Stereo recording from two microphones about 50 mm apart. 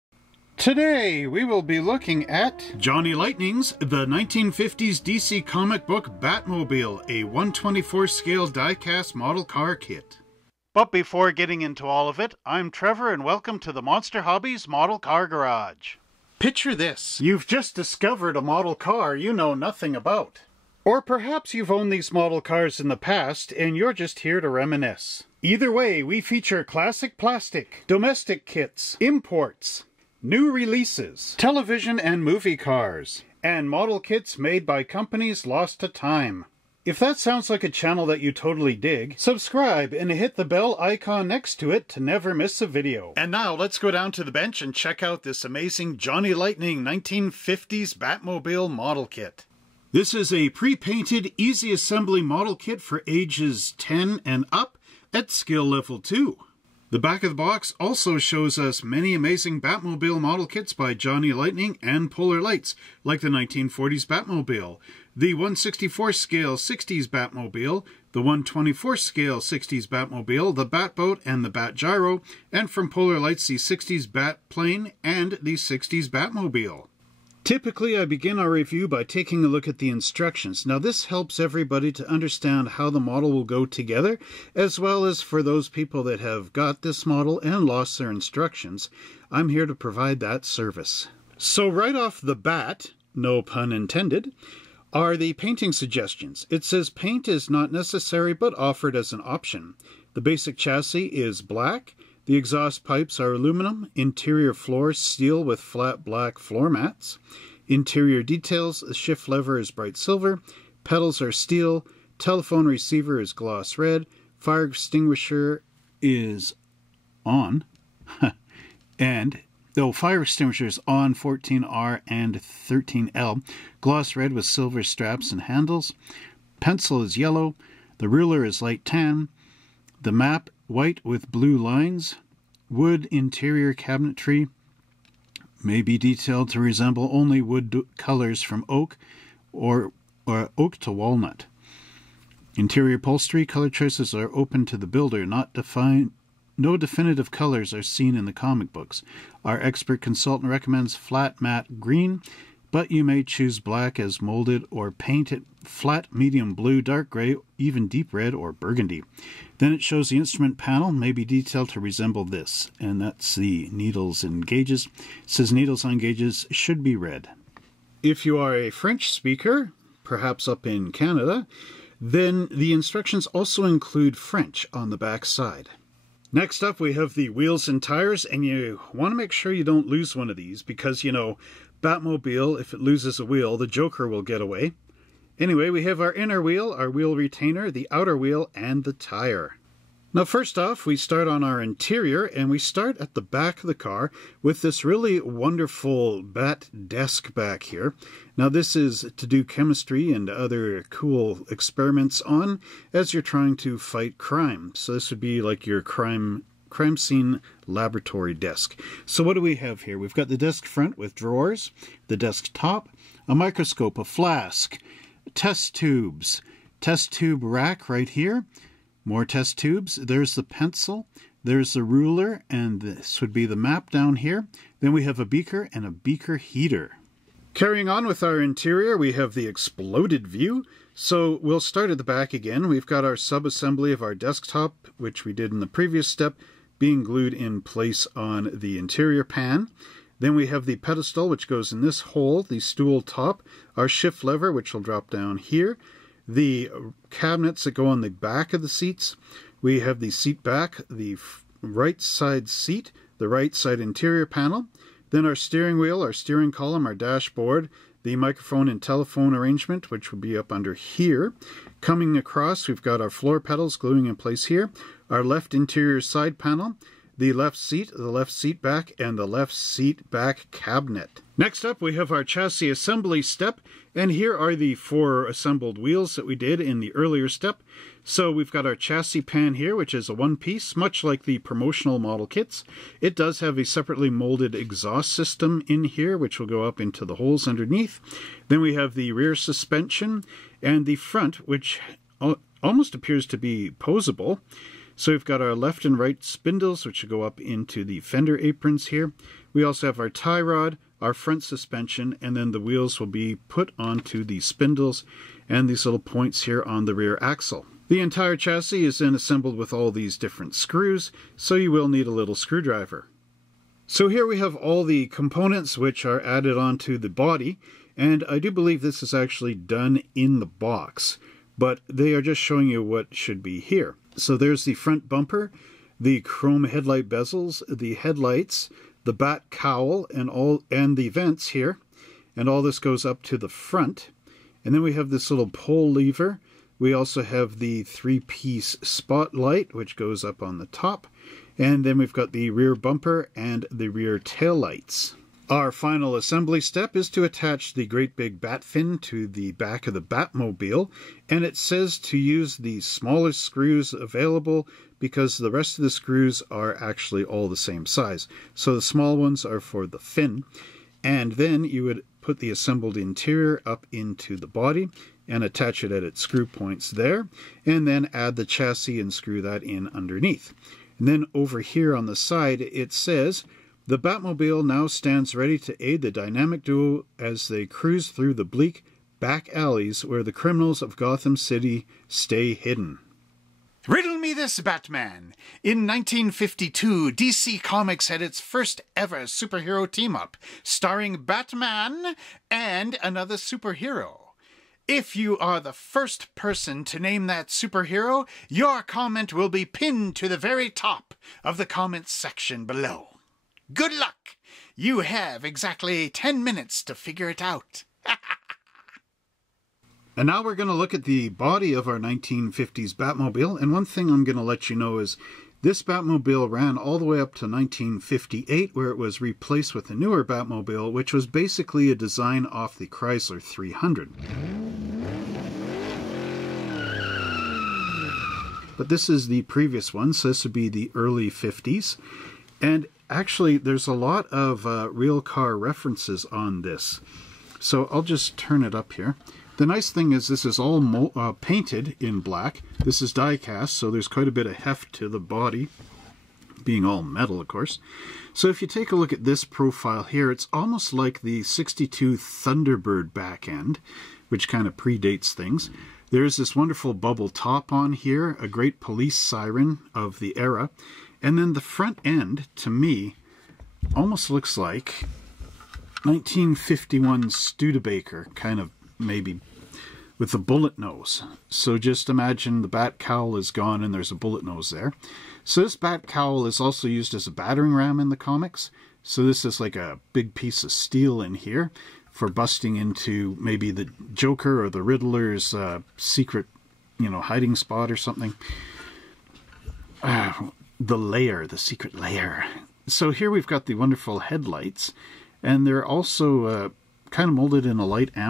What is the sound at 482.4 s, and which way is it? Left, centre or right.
Speech, right.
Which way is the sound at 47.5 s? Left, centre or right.
Centre.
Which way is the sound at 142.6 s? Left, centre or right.
Centre.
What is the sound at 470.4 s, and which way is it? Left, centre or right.
Speech, centre.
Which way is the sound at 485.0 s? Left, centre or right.
Centre.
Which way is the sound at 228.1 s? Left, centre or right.
Right.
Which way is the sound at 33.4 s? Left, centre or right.
Right.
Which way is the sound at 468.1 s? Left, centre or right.
Centre.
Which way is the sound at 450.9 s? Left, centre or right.
Centre.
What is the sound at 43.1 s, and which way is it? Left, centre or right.
Speech, centre.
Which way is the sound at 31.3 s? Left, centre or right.
Centre.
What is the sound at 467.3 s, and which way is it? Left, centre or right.
Speech, right.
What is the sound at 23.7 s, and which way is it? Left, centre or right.
Speech, centre.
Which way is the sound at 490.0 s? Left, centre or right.
Right.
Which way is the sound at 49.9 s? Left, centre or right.
Centre.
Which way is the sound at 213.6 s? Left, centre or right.
Centre.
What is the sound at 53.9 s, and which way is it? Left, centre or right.
Speech, right.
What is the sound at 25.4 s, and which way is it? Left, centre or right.
Speech, right.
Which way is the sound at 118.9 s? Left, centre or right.
Right.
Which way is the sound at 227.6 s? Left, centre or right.
Centre.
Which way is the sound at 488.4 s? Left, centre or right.
Centre.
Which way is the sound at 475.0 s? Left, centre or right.
Centre.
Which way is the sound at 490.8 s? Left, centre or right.
Right.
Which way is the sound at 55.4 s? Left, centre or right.
Centre.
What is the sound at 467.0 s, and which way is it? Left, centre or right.
Speech, centre.